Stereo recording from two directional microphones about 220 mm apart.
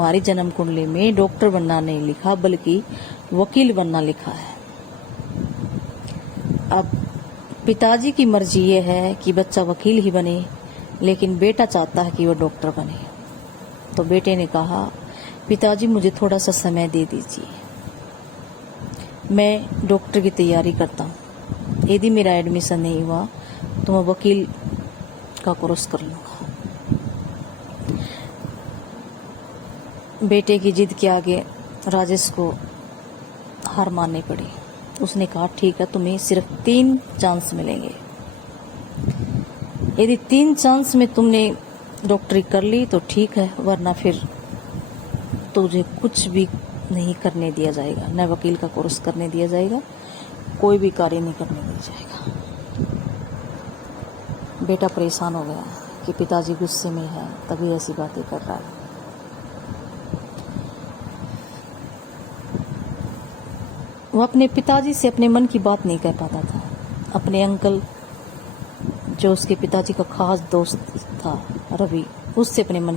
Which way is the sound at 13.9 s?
40° left (ahead or behind).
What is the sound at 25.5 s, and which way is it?
A woman's voice, 35° left (ahead or behind).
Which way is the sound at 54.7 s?
25° left (ahead or behind).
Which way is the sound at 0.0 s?
35° left (ahead or behind).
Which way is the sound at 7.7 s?
35° left (ahead or behind).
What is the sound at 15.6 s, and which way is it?
A woman's voice, 35° left (ahead or behind).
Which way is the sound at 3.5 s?
35° left (ahead or behind).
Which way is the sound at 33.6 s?
35° left (ahead or behind).